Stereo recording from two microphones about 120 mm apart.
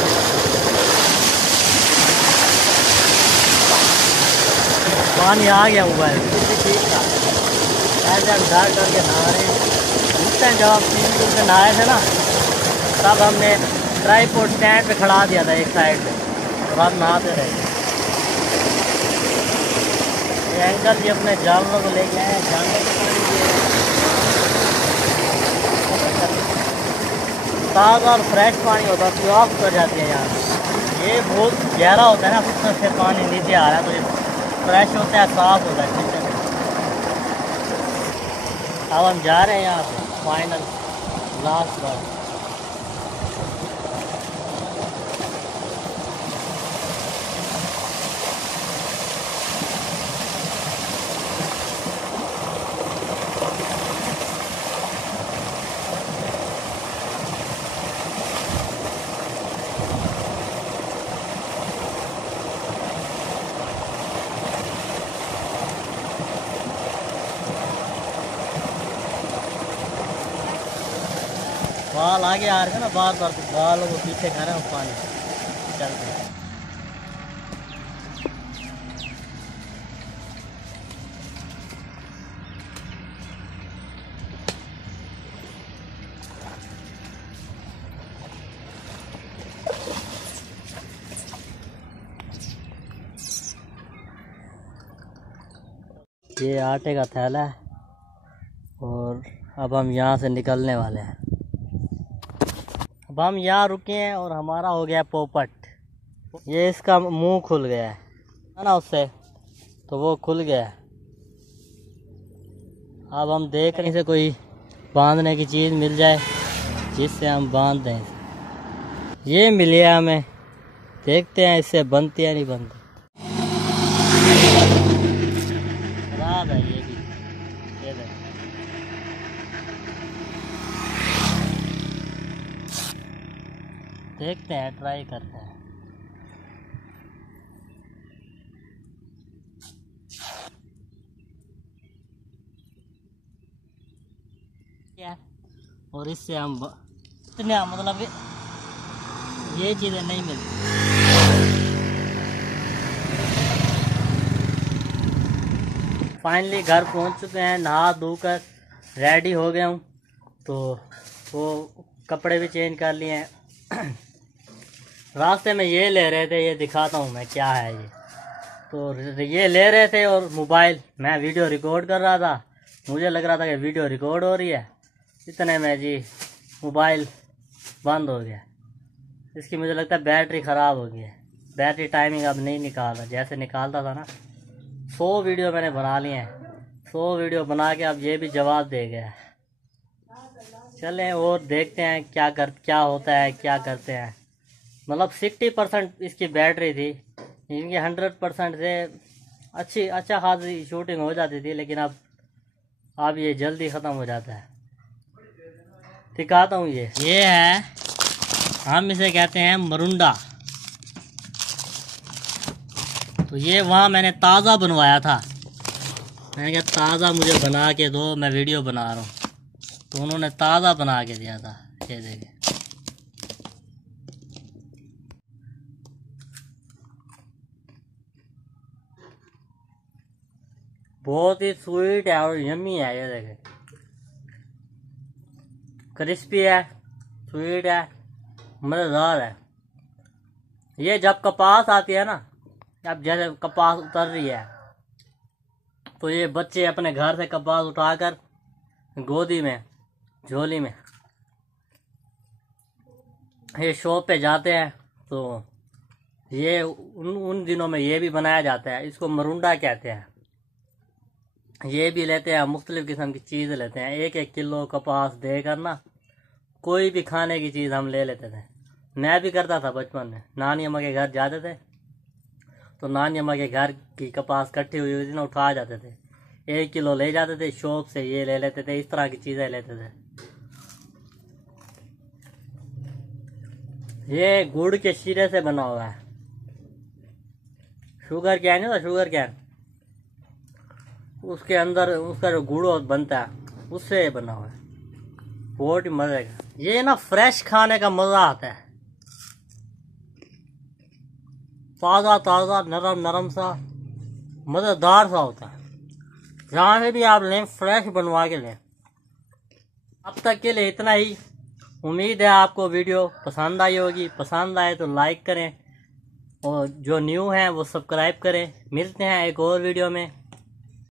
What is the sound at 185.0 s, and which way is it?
A man's voice, 30° left (ahead or behind).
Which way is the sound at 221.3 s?
15° right (ahead or behind).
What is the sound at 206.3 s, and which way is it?
Speech, centre (ahead or behind).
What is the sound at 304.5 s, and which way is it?
A man's voice, 20° right (ahead or behind).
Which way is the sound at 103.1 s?
10° left (ahead or behind).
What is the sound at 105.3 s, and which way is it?
Speech, 15° left (ahead or behind).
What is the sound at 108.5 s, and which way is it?
A man's voice, 25° right (ahead or behind).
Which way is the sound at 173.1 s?
15° left (ahead or behind).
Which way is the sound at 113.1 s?
25° right (ahead or behind).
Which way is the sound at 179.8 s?
15° left (ahead or behind).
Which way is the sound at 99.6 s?
Centre (ahead or behind).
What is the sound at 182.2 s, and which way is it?
Speech, centre (ahead or behind).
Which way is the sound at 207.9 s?
5° left (ahead or behind).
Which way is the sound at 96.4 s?
20° right (ahead or behind).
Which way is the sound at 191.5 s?
5° left (ahead or behind).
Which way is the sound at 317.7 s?
25° left (ahead or behind).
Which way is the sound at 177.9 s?
15° right (ahead or behind).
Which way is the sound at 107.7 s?
10° right (ahead or behind).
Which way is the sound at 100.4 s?
15° right (ahead or behind).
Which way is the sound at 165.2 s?
10° left (ahead or behind).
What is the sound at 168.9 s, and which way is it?
Speech, 10° left (ahead or behind).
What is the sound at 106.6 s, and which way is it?
A man's voice, 20° right (ahead or behind).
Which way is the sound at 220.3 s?
25° right (ahead or behind).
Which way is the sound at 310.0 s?
25° left (ahead or behind).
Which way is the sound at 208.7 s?
20° right (ahead or behind).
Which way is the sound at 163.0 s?
25° left (ahead or behind).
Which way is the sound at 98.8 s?
25° right (ahead or behind).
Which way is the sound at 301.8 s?
20° right (ahead or behind).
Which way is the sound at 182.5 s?
20° left (ahead or behind).